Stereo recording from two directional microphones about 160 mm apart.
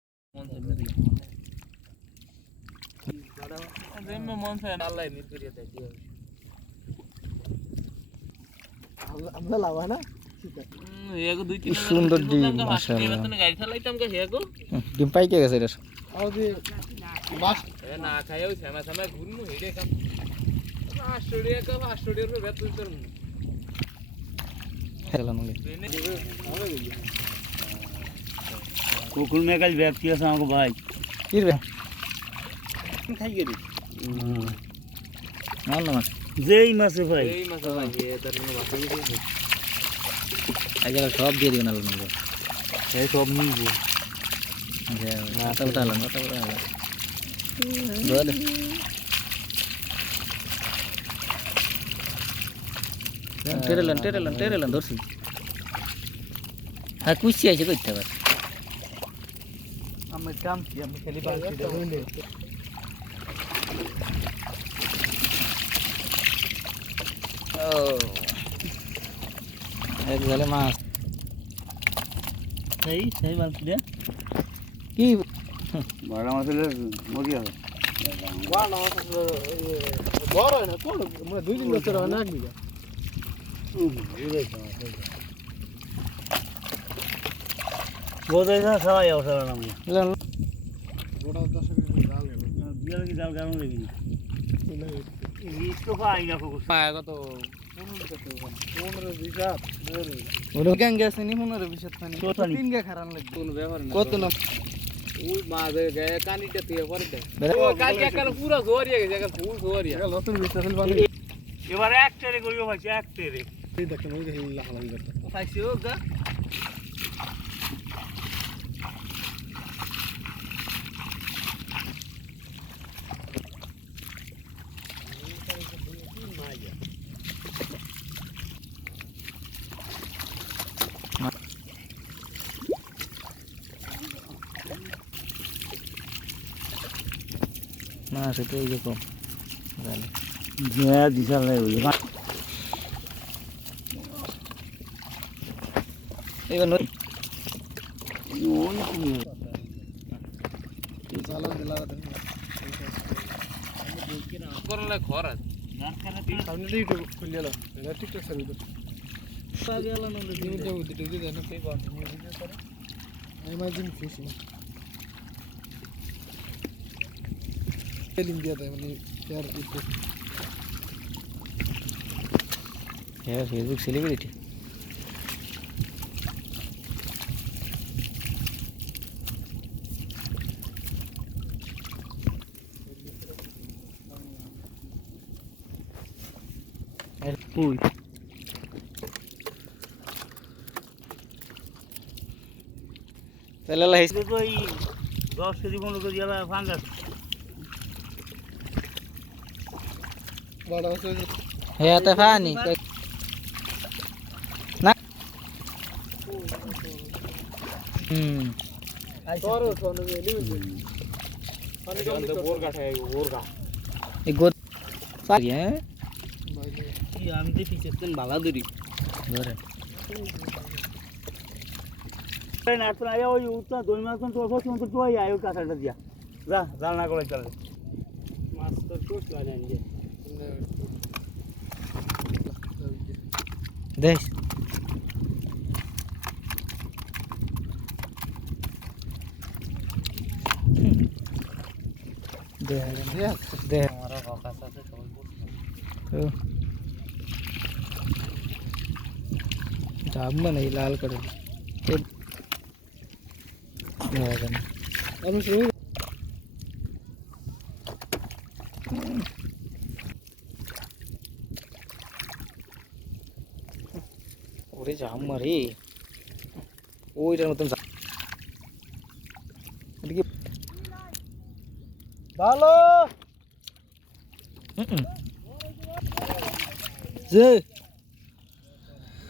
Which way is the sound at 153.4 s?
55° right (ahead or behind).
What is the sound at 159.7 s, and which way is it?
Speech, 50° left (ahead or behind).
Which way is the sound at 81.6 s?
20° left (ahead or behind).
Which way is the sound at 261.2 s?
10° right (ahead or behind).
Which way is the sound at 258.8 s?
5° left (ahead or behind).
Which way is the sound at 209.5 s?
30° left (ahead or behind).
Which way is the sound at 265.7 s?
25° right (ahead or behind).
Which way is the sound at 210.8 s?
30° left (ahead or behind).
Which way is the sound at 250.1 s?
5° right (ahead or behind).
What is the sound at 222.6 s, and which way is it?
Speech, 25° left (ahead or behind).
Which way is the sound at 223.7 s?
10° left (ahead or behind).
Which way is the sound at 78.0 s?
35° right (ahead or behind).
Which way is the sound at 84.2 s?
60° right (ahead or behind).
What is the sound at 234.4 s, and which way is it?
Rowboat, 20° right (ahead or behind).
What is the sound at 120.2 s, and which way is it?
Boat, 15° right (ahead or behind).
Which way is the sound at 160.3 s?
40° right (ahead or behind).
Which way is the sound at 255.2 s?
90° right.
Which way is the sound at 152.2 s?
90° right.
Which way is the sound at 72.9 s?
70° right (ahead or behind).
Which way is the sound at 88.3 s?
Centre (ahead or behind).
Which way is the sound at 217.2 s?
45° right (ahead or behind).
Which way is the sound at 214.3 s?
5° right (ahead or behind).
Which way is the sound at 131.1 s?
10° right (ahead or behind).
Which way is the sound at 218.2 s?
60° right (ahead or behind).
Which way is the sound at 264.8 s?
5° right (ahead or behind).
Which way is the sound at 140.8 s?
20° left (ahead or behind).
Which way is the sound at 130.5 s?
30° right (ahead or behind).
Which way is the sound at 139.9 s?
20° right (ahead or behind).